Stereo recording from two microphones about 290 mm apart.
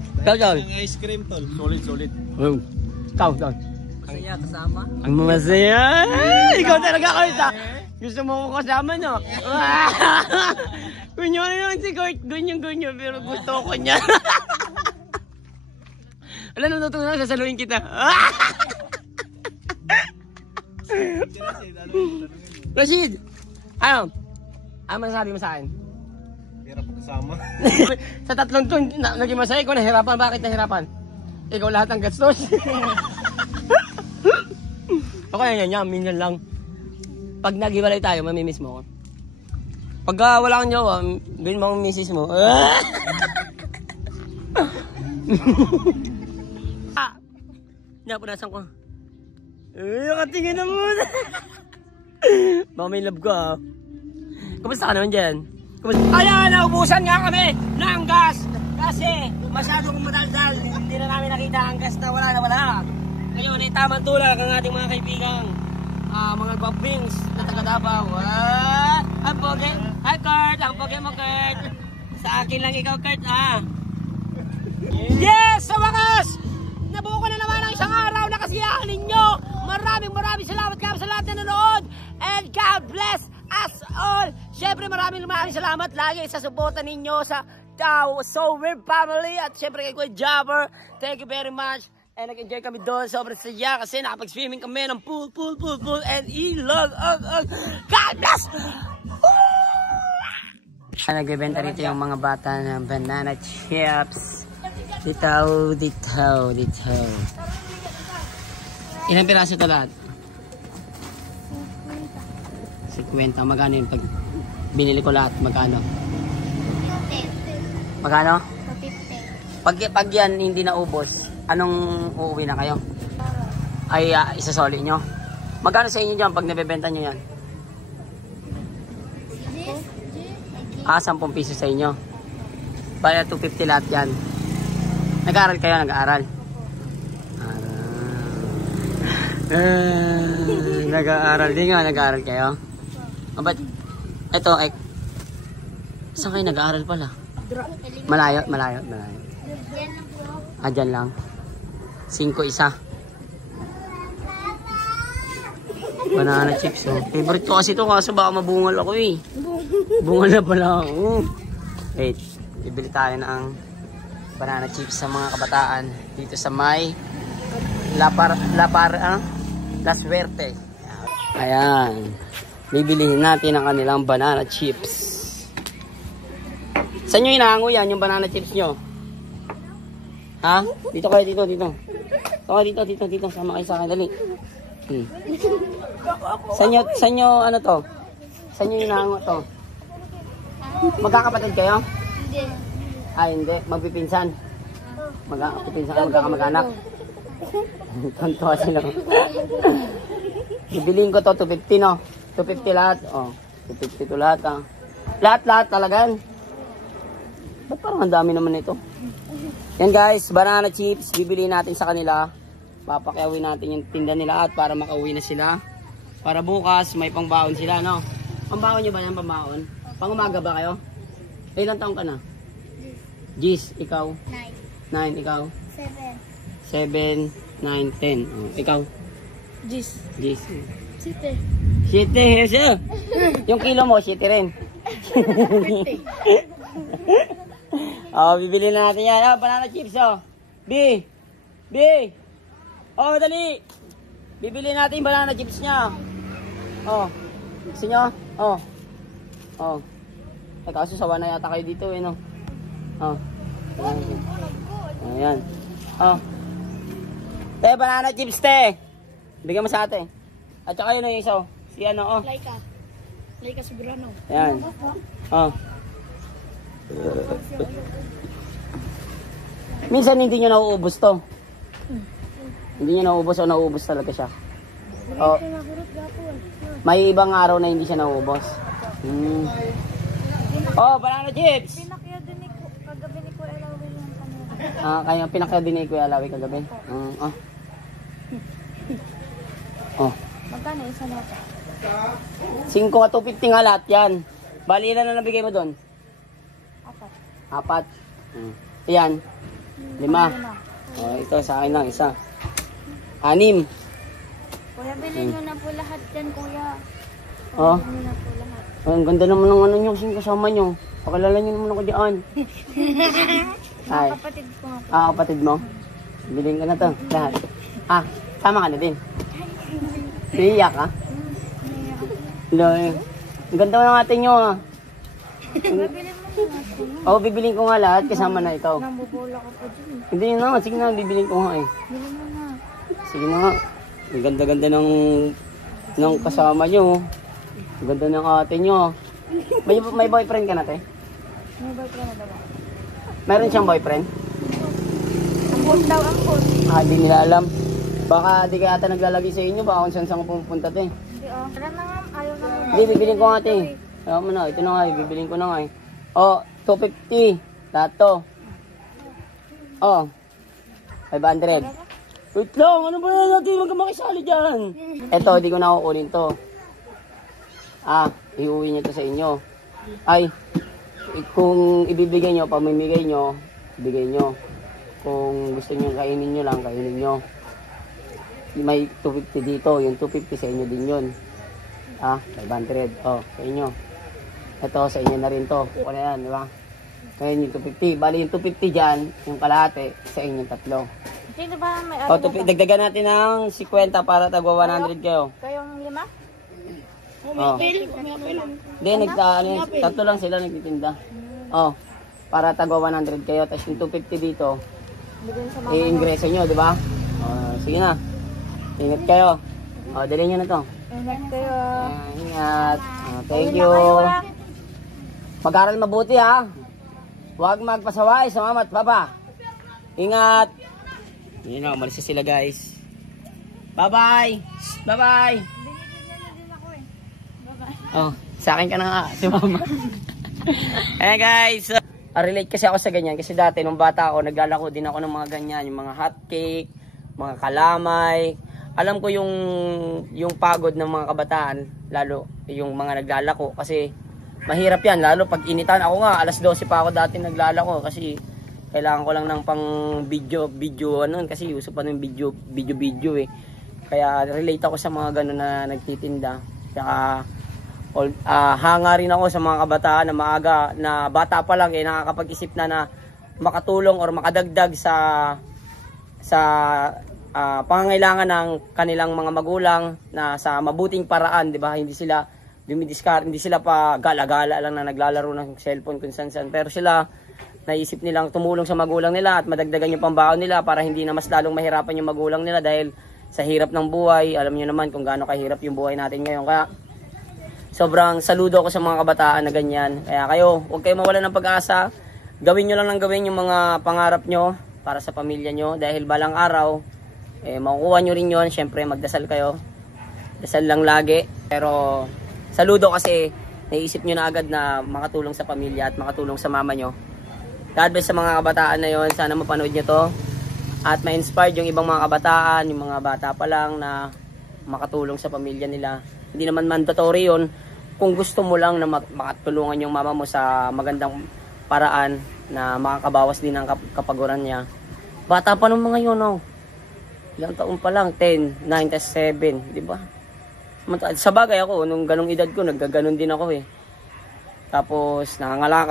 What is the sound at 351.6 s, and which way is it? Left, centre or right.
Speech, centre.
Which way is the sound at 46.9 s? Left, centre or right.
Centre.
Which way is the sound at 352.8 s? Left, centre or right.
Centre.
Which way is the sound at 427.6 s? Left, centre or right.
Left.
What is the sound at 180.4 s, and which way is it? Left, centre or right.
Speech, centre.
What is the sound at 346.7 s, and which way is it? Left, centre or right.
Speech, centre.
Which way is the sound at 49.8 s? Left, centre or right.
Centre.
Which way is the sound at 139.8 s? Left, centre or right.
Centre.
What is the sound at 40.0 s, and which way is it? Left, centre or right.
A man's voice, centre.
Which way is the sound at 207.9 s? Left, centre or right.
Centre.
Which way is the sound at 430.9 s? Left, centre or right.
Centre.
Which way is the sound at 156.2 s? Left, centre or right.
Centre.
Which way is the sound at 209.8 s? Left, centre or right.
Centre.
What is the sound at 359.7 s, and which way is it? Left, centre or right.
A man's voice, centre.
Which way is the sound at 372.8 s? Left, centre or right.
Centre.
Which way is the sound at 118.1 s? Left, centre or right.
Centre.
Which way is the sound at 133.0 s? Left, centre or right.
Centre.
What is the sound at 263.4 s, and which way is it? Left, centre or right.
Speech, right.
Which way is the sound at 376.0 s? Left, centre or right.
Centre.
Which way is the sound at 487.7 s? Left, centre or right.
Centre.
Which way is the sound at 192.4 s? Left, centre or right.
Centre.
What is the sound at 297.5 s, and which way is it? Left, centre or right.
Speech, centre.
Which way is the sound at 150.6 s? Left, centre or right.
Centre.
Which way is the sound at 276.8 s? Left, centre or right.
Centre.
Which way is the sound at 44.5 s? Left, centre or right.
Centre.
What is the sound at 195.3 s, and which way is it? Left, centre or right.
Speech, centre.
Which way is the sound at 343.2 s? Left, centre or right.
Centre.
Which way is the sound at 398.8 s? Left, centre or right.
Centre.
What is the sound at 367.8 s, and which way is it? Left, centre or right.
Speech, centre.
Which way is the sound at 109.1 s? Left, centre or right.
Left.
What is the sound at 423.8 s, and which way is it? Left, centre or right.
Speech, left.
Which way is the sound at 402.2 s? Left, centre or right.
Centre.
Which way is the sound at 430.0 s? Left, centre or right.
Centre.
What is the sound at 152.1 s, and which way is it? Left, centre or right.
Speech, centre.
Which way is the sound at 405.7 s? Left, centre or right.
Centre.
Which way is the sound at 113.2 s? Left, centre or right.
Left.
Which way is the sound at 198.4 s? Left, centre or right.
Centre.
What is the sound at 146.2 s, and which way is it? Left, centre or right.
A woman's voice, centre.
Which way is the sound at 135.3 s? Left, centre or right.
Centre.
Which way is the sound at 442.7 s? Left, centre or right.
Centre.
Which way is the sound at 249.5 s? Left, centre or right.
Centre.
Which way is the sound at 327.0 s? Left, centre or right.
Centre.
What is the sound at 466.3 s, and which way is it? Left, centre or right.
Speech, centre.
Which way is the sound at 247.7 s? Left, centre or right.
Centre.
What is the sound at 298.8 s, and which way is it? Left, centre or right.
Speech, centre.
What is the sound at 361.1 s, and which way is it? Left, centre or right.
A man's voice, centre.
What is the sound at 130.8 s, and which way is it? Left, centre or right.
A man's voice, centre.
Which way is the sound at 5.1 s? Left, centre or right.
Centre.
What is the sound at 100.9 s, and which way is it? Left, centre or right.
Speech, centre.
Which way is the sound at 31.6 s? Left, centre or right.
Centre.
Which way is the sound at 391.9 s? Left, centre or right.
Centre.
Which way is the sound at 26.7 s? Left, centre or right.
Centre.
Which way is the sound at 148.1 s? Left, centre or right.
Centre.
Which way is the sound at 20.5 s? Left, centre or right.
Centre.